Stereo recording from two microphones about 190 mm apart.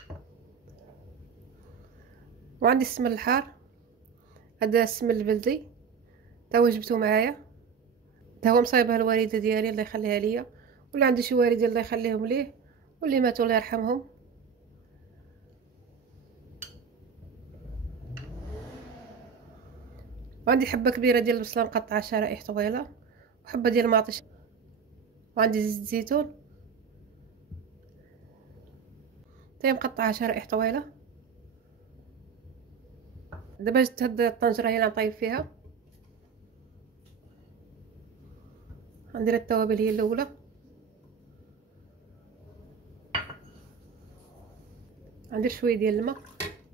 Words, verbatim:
وعندي السمن الحار، هذا السمن البلدي تا هو جبتو معايا، تا هو مصايبه الوالده ديالي الله يخليها ليا، ولا عندي شي والدين الله يخليهم ليه واللي ماتوا الله يرحمهم. وعندي حبه كبيره ديال البصله مقطعه شرائح طويله، وحبه ديال المعطش، وعندي زيت الزيتون تاي مقطعه شرائح طويله. دابا جبت هاد الطنجره هي اللي نطيب فيها، غندير التوابل هي الاولى، غندير شويه ديال الماء،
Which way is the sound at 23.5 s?
50° right (ahead or behind).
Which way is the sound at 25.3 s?
50° right (ahead or behind).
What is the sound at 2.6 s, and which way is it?
Speech, 55° right (ahead or behind).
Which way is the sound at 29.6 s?
50° right (ahead or behind).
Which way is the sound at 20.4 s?
50° right (ahead or behind).